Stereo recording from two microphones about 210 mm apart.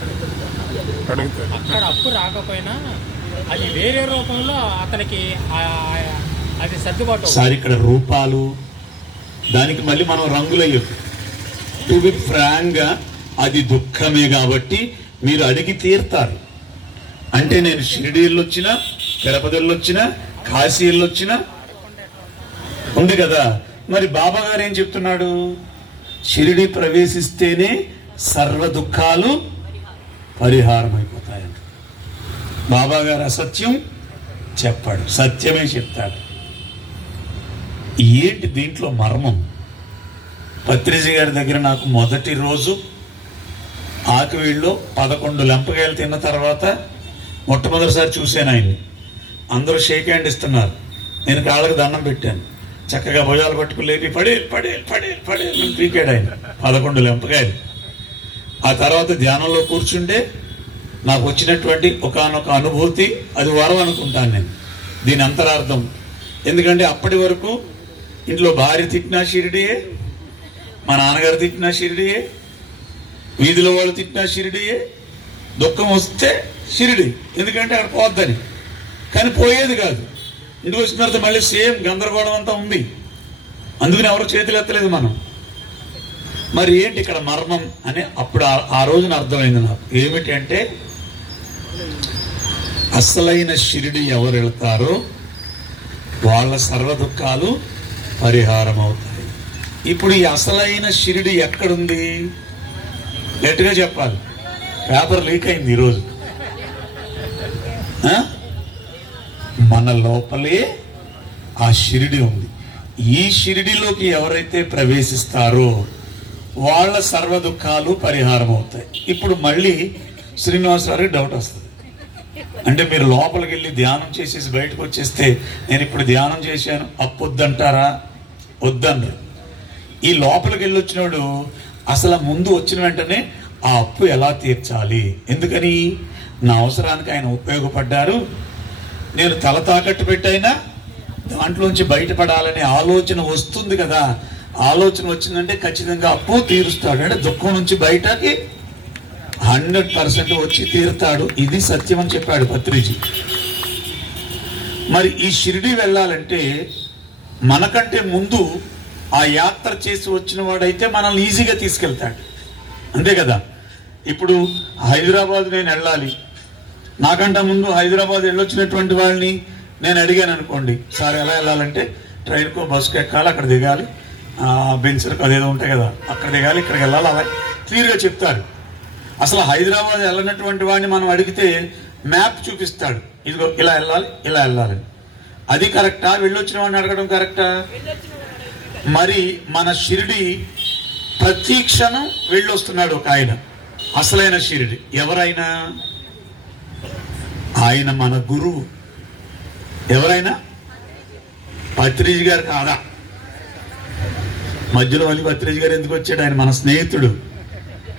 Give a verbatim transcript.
అక్కడ అప్పు రాకపోయినా అది వేరే రూపంలో అతనికి అది సర్దుబాటు. సార్ ఇక్కడ రూపాలు దానికి మళ్ళీ మనం రంగులయ్యొద్దు. టు బి ఫ్రాంక్ గా అది దుఃఖమే కాబట్టి మీరు అడిగి తీరుతారు. అంటే నేను షిరిడీల్లో వచ్చినా, తిరుపతిలో వచ్చినా, కాశీల్లో వచ్చినా ఉంది కదా. మరి బాబా గారు ఏం చెప్తున్నాడు? షిరిడి ప్రవేశిస్తేనే సర్వ దుఃఖాలు పరిహారం అయిపోతాయంట. బాబా గారు అసత్యం చెప్పాడు, సత్యమే చెప్తాడు. ఏంటి దీంట్లో మర్మం? పత్రిజీ గారి దగ్గర నాకు మొదటి రోజు ఆకువీళ్ళలో పదకొండు లెంపకాయలు తిన్న తర్వాత మొట్టమొదటిసారి చూశాను ఆయన్ని. అందరూ షేక్ హ్యాండ్ ఇస్తున్నారు. నేను కాళ్ళకు దండం పెట్టాను. చక్కగా భుజాలు పట్టుకుని లేపి పడే పడే పడే పడే నేను పీకాడు ఆయన పదకొండు లెంపకాయలు. ఆ తర్వాత ధ్యానంలో కూర్చుంటే నాకు వచ్చినటువంటి ఒకానొక అనుభూతి, అది వరం అనుకుంటాను నేను దీని అంతరార్థం. ఎందుకంటే అప్పటి వరకు ఇంట్లో భార్య తిట్టినా షిరిడియే, మా నాన్నగారు తిట్టినా షిరిడియే, వీధిలో వాళ్ళు తిట్టినా షిరిడియే, దుఃఖం వస్తే షిరిడి, ఎందుకంటే అక్కడ పోద్దని. కానీ పోయేది కాదు. ఇంటికి వచ్చిన తర్వాత మళ్ళీ సేమ్ గందరగోళం అంతా ఉంది. అందుకని ఎవరు చేతులు ఎత్తలేదు మనం. మరి ఏంటి ఇక్కడ మర్మం అని అప్పుడు ఆ రోజున అర్థమైంది నాకు. ఏమిటి అంటే అసలైన షిరిడి ఎవరు వెళ్తారో వాళ్ళ సర్వ దుఃఖాలు పరిహారం అవుతాయి. ఇప్పుడు ఈ అసలైన షిరిడి ఎక్కడుంది? గట్టిగా చెప్పాలి. పేపర్ లీక్ అయింది ఈరోజు. మన లోపలే ఆ షిరిడి ఉంది. ఈ షిరిడిలోకి ఎవరైతే ప్రవేశిస్తారో వాళ్ళ సర్వ దుఃఖాలు పరిహారం అవుతాయి. ఇప్పుడు మళ్ళీ శ్రీనివాస్ గారికి డౌట్ వస్తుంది. అంటే మీరు లోపలికి వెళ్ళి ధ్యానం చేసేసి బయటకు వచ్చేస్తే నేను ఇప్పుడు ధ్యానం చేశాను అప్పు వద్దంటారా? వద్దన్నారు. ఈ లోపలికి వెళ్ళి వచ్చినోడు అసలు ముందు వచ్చిన వెంటనే ఆ అప్పు ఎలా తీర్చాలి? ఎందుకని? నా అవసరానికి ఆయన ఉపయోగపడ్డారు, నేను తల తాకట్టు పెట్టైనా దాంట్లోంచి బయటపడాలనే ఆలోచన వస్తుంది కదా. ఆలోచన వచ్చిందంటే ఖచ్చితంగా అప్పు తీరుస్తాడు. అంటే దుఃఖం నుంచి బయటకి హండ్రెడ్ పర్సెంట్ వచ్చి తీరుతాడు. ఇది సత్యం అని చెప్పాడు పత్రిజీ. మరి ఈ షిరిడి వెళ్ళాలంటే మనకంటే ముందు ఆ యాత్ర చేసి వచ్చిన వాడైతే మనల్ని ఈజీగా తీసుకెళ్తాడు, అంతే కదా. ఇప్పుడు హైదరాబాద్ నేను వెళ్ళాలి, నాకంటే ముందు హైదరాబాద్ వెళ్ళొచ్చినటువంటి వాళ్ళని నేను అడిగాను అనుకోండి, సార్ ఎలా వెళ్ళాలంటే ట్రైన్కో బస్సుకు ఎక్కాలి, అక్కడ దిగాలి, బెంచర్కి అదేదో ఉంటాయి కదా, అక్కడ దిగాలి, ఇక్కడికి వెళ్ళాలి, అలా క్లియర్గా చెప్తారు. అసలు హైదరాబాద్ వెళ్ళినటువంటి వాడిని మనం అడిగితే మ్యాప్ చూపిస్తాడు, ఇదిగో ఇలా వెళ్ళాలి, ఇలా వెళ్ళాలని. అది కరెక్టా? వెళ్ళొచ్చిన వాడిని అడగడం కరెక్టా? మరి మన షిరిడి ప్రతి క్షణం వెళ్ళొస్తున్నాడు ఒక ఆయన, అసలైన షిరిడి. ఎవరైనా ఆయన మన గురువు. ఎవరైనా పత్రిజీ గారు కాదా? మధ్యలో మళ్ళీ పత్రిజీ గారు ఎందుకు వచ్చాడు? ఆయన మన స్నేహితుడు.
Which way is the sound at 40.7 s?
60° left (ahead or behind).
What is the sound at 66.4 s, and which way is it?
A man's voice, 55° left (ahead or behind).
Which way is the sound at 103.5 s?
55° left (ahead or behind).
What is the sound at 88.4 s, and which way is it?
Speech, 30° right (ahead or behind).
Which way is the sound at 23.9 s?
60° left (ahead or behind).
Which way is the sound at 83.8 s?
55° left (ahead or behind).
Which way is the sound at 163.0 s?
25° right (ahead or behind).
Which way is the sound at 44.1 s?
55° left (ahead or behind).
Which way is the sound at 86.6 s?
55° left (ahead or behind).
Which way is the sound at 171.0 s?
25° right (ahead or behind).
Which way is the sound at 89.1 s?
55° left (ahead or behind).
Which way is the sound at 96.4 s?
55° left (ahead or behind).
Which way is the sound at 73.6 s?
55° left (ahead or behind).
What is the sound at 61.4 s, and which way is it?
A man's voice, 55° left (ahead or behind).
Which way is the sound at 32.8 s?
60° left (ahead or behind).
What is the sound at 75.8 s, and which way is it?
A man's voice, 55° left (ahead or behind).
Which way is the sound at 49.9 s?
60° left (ahead or behind).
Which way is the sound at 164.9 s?
25° right (ahead or behind).